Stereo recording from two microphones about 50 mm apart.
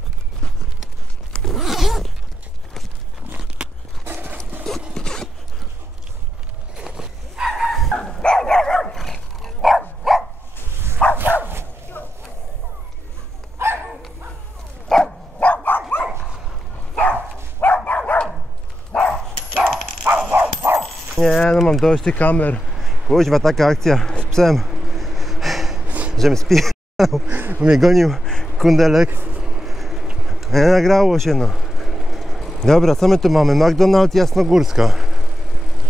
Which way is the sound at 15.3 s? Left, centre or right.
Left.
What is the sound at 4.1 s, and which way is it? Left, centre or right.
Horse, right.